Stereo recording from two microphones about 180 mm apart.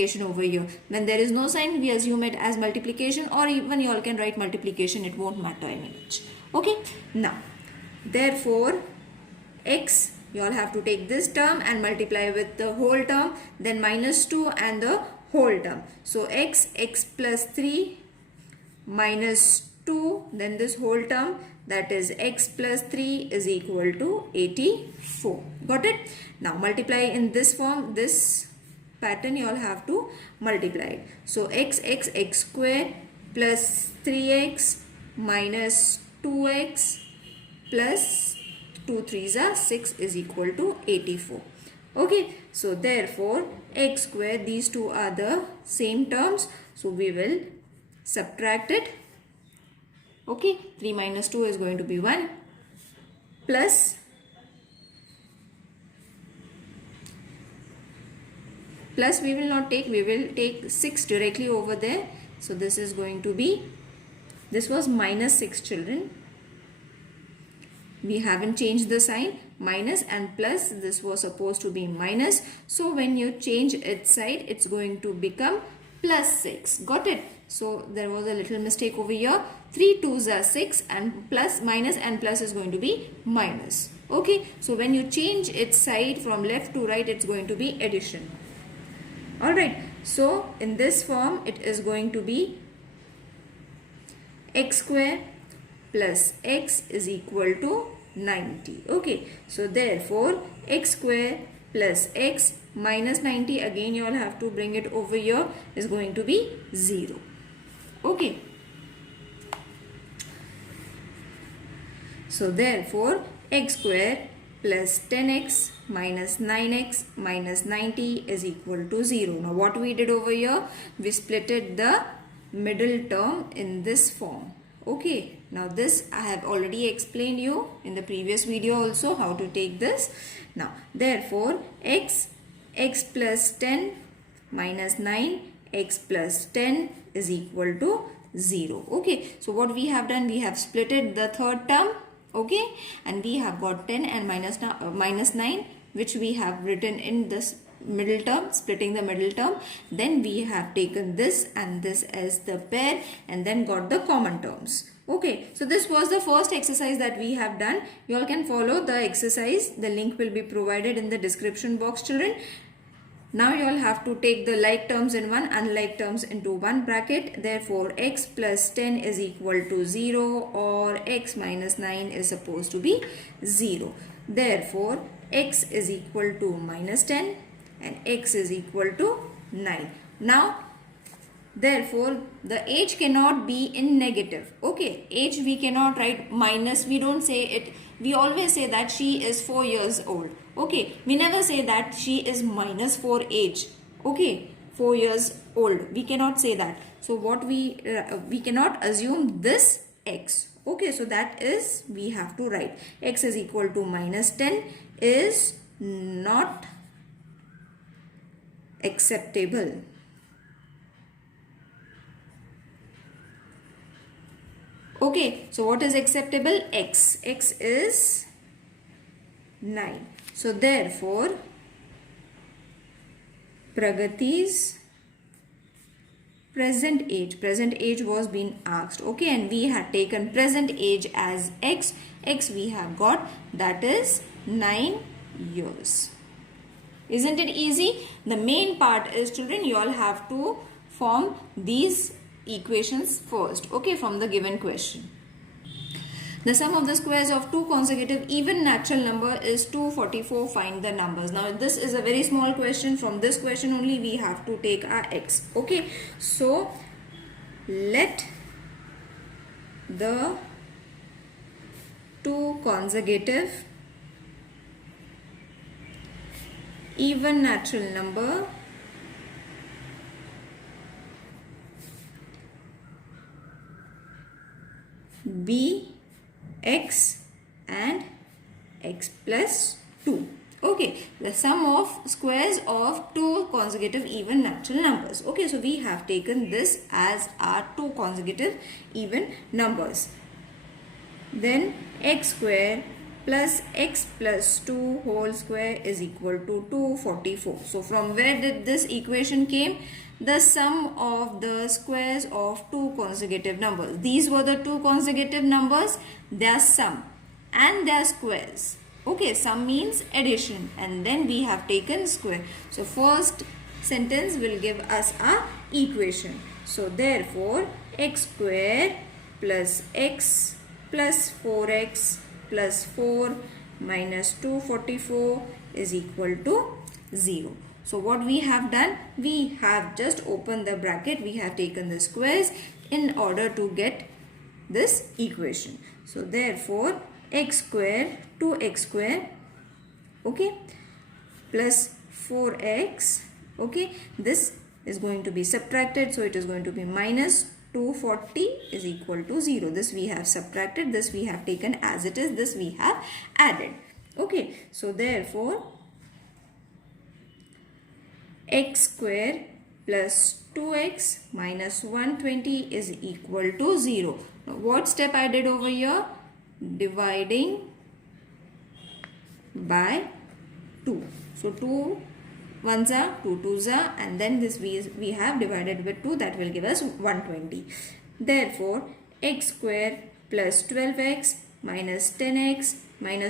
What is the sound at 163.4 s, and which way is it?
A woman's voice, 55° right (ahead or behind).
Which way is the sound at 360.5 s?
60° right (ahead or behind).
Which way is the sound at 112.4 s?
70° right (ahead or behind).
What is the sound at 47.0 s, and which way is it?
A woman's voice, 65° right (ahead or behind).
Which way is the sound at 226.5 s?
55° right (ahead or behind).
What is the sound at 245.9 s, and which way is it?
A woman's voice, 45° right (ahead or behind).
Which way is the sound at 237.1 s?
35° right (ahead or behind).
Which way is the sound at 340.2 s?
60° right (ahead or behind).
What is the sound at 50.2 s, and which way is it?
A woman's voice, 35° right (ahead or behind).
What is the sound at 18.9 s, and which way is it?
A woman's voice, 60° right (ahead or behind).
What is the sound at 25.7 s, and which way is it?
Speech, 55° right (ahead or behind).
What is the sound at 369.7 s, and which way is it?
A woman's voice, 50° right (ahead or behind).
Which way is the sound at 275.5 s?
65° right (ahead or behind).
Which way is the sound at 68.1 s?
55° right (ahead or behind).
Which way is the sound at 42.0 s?
65° right (ahead or behind).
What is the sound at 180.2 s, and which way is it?
A woman's voice, 50° right (ahead or behind).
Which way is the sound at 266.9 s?
65° right (ahead or behind).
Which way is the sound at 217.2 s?
60° right (ahead or behind).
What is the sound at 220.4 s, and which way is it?
A woman's voice, 60° right (ahead or behind).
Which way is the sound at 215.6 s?
45° right (ahead or behind).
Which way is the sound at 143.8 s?
45° right (ahead or behind).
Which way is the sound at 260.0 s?
70° right (ahead or behind).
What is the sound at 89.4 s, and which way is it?
A man's voice, 65° right (ahead or behind).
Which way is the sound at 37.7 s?
55° right (ahead or behind).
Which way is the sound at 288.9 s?
65° right (ahead or behind).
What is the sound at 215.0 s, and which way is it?
A woman's voice, 40° right (ahead or behind).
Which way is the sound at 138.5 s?
50° right (ahead or behind).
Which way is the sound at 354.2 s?
65° right (ahead or behind).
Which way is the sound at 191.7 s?
35° right (ahead or behind).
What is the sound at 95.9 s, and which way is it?
A woman's voice, 55° right (ahead or behind).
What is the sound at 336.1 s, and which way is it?
A woman's voice, 65° right (ahead or behind).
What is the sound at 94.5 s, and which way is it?
A woman's voice, 60° right (ahead or behind).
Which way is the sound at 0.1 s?
50° right (ahead or behind).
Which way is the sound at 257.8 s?
70° right (ahead or behind).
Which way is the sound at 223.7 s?
60° right (ahead or behind).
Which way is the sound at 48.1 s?
55° right (ahead or behind).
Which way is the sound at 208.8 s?
60° right (ahead or behind).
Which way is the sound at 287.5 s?
35° right (ahead or behind).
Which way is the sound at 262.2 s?
65° right (ahead or behind).